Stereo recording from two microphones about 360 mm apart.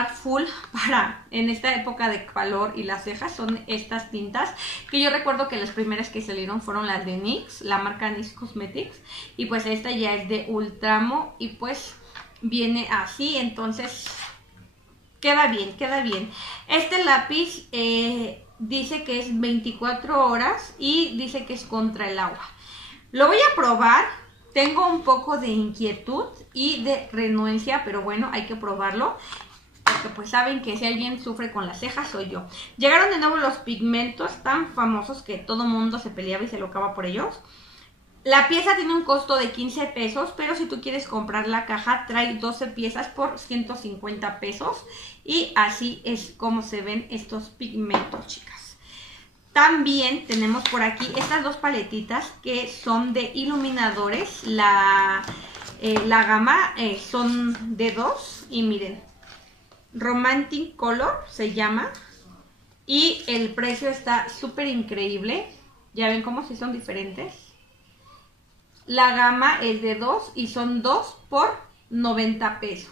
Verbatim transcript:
full para en esta época de calor y las cejas son estas tintas, que yo recuerdo que las primeras que salieron fueron las de NYX, la marca NYX Cosmetics, y pues esta ya es de Ultramo y pues viene así, entonces queda bien, queda bien. Este lápiz eh, dice que es veinticuatro horas y dice que es contra el agua. Lo voy a probar. Tengo un poco de inquietud y de renuencia, pero bueno, hay que probarlo. Porque pues saben que si alguien sufre con las cejas soy yo. Llegaron de nuevo los pigmentos tan famosos que todo mundo se peleaba y se locaba por ellos. La pieza tiene un costo de quince pesos, pero si tú quieres comprar la caja trae doce piezas por ciento cincuenta pesos. Y así es como se ven estos pigmentos, chicas. También tenemos por aquí estas dos paletitas que son de iluminadores. La, eh, la gama eh, son de dos y miren, Romantic Color se llama. Y el precio está súper increíble. Ya ven cómo sí son diferentes. La gama es de dos y son dos por noventa pesos.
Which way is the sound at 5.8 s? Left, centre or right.
Centre.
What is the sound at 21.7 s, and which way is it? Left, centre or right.
A woman's voice, centre.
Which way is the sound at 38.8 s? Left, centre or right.
Centre.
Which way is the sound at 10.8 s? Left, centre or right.
Centre.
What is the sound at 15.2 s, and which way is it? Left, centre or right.
Speech, centre.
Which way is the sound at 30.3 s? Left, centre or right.
Centre.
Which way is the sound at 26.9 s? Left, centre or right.
Centre.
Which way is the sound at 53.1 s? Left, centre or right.
Centre.